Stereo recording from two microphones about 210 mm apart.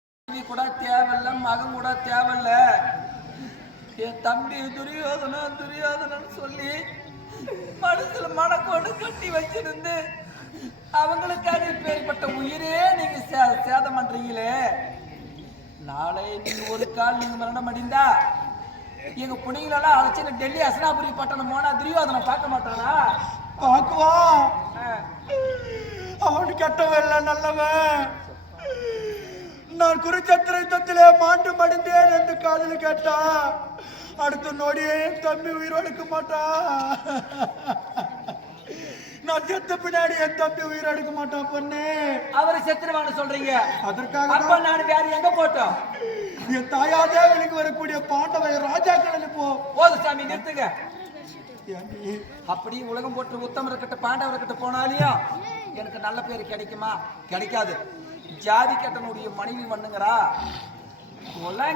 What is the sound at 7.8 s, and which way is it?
A man's voice, 10° right (ahead or behind).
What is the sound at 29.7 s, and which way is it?
A man's voice, centre (ahead or behind).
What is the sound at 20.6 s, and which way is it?
A man's voice, 10° right (ahead or behind).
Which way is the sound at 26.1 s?
Centre (ahead or behind).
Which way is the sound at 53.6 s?
10° right (ahead or behind).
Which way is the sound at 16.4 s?
65° right (ahead or behind).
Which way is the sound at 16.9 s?
10° right (ahead or behind).